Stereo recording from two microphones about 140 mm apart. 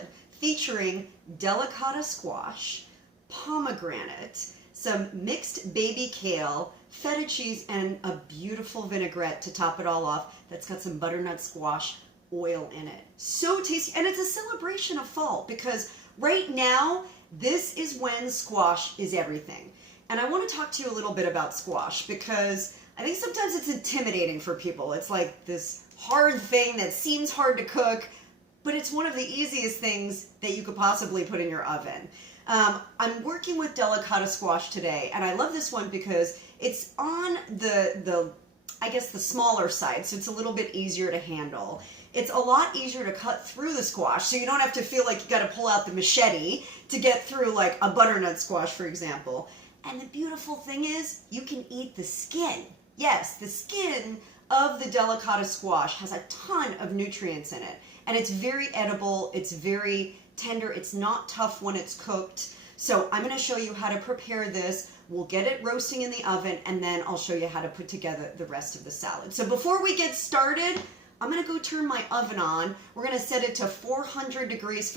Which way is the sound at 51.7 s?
30° right (ahead or behind).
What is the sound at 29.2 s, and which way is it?
A woman's voice, 25° right (ahead or behind).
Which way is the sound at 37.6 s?
30° right (ahead or behind).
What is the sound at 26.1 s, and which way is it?
Speech, 25° right (ahead or behind).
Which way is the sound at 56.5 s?
30° right (ahead or behind).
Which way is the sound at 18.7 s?
30° right (ahead or behind).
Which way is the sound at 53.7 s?
25° right (ahead or behind).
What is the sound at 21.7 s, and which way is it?
Speech, 25° right (ahead or behind).